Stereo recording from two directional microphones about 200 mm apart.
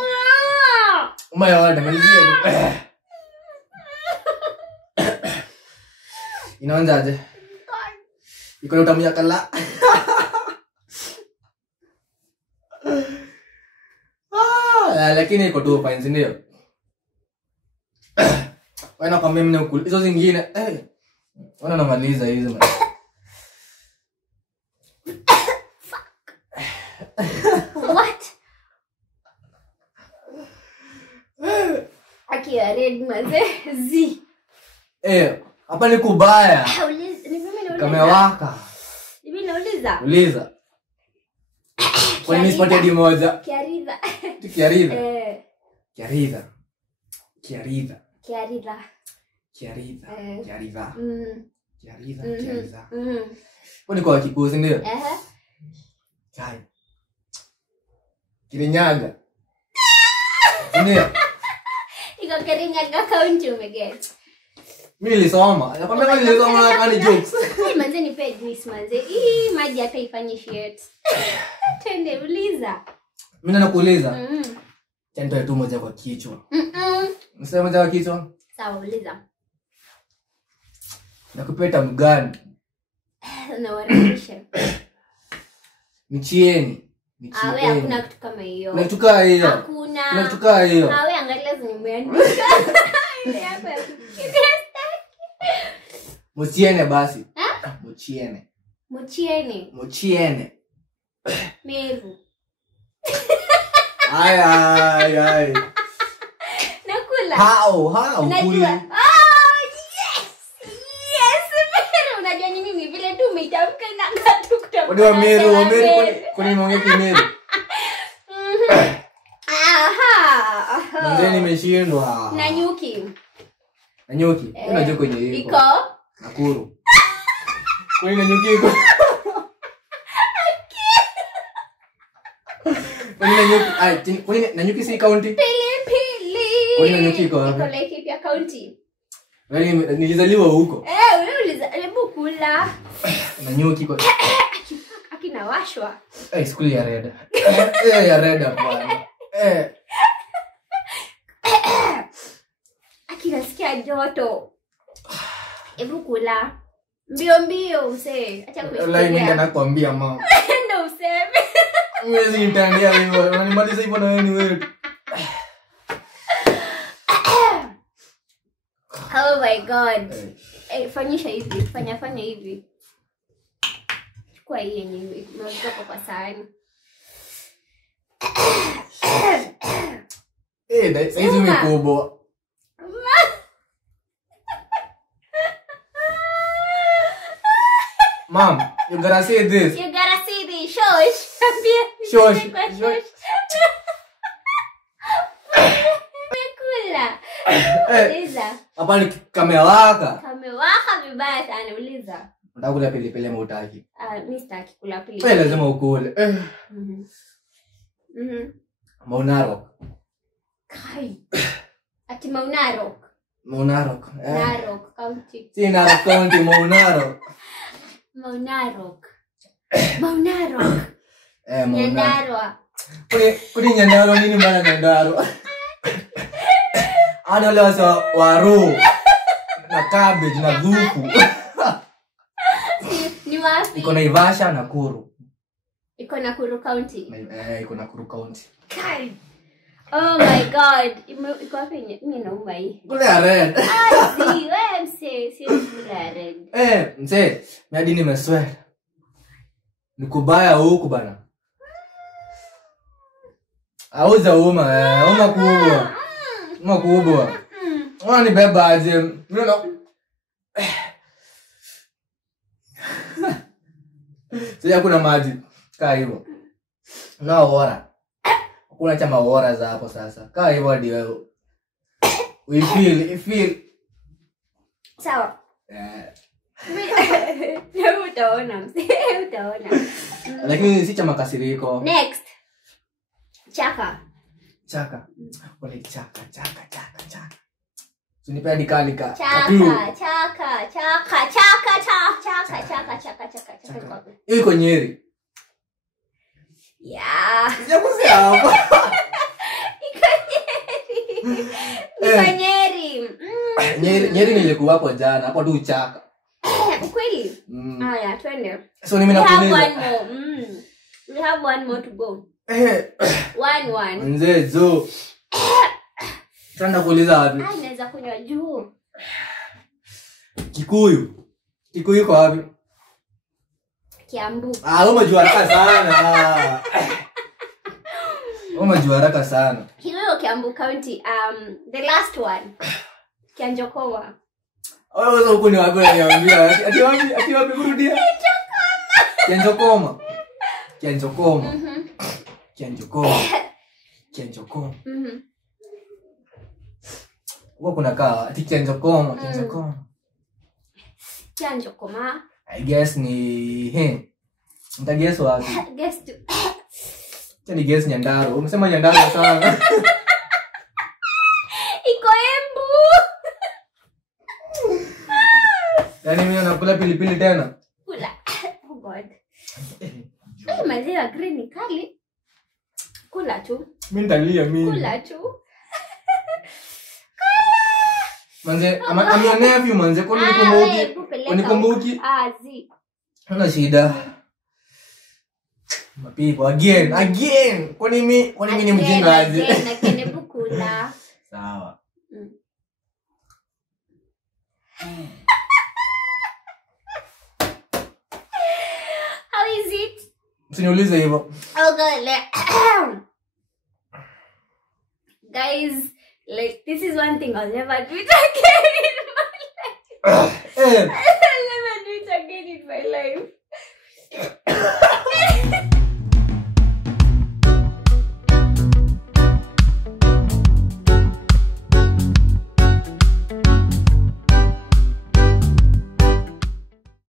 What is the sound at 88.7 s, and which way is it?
Speech, 15° right (ahead or behind).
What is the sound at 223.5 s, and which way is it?
Speech, 15° right (ahead or behind).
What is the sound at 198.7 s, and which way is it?
A man's voice, 20° right (ahead or behind).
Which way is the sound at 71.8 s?
Centre (ahead or behind).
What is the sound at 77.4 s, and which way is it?
Speech, 15° right (ahead or behind).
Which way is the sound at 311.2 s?
Centre (ahead or behind).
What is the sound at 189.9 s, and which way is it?
Child singing, centre (ahead or behind).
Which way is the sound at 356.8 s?
Centre (ahead or behind).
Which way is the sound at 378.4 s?
20° right (ahead or behind).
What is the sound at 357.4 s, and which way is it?
Speech, 15° right (ahead or behind).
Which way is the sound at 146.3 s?
20° right (ahead or behind).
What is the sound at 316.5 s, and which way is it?
Throat clearing, 20° right (ahead or behind).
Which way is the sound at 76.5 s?
Centre (ahead or behind).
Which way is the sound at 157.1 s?
Centre (ahead or behind).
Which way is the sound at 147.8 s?
20° right (ahead or behind).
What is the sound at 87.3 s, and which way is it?
A woman's voice, centre (ahead or behind).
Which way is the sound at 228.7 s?
Centre (ahead or behind).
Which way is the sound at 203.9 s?
Centre (ahead or behind).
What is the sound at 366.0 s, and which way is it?
Speech, 15° right (ahead or behind).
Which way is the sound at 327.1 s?
Centre (ahead or behind).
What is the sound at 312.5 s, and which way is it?
Throat clearing, 20° right (ahead or behind).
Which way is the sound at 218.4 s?
Centre (ahead or behind).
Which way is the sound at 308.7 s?
15° right (ahead or behind).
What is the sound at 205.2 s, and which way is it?
Speech, 20° right (ahead or behind).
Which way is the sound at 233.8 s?
15° right (ahead or behind).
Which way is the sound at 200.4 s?
Centre (ahead or behind).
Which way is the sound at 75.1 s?
20° right (ahead or behind).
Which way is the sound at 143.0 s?
20° right (ahead or behind).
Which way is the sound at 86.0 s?
15° right (ahead or behind).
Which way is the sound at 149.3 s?
15° right (ahead or behind).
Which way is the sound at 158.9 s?
20° right (ahead or behind).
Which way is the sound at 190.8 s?
Centre (ahead or behind).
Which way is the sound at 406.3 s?
Centre (ahead or behind).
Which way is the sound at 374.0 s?
15° right (ahead or behind).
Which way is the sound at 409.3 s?
Centre (ahead or behind).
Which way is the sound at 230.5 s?
Centre (ahead or behind).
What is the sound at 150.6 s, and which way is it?
Gasp, centre (ahead or behind).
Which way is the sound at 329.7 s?
Centre (ahead or behind).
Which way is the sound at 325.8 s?
Centre (ahead or behind).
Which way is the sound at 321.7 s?
15° right (ahead or behind).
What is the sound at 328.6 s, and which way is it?
Speech, 15° right (ahead or behind).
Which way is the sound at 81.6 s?
15° right (ahead or behind).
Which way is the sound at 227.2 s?
15° right (ahead or behind).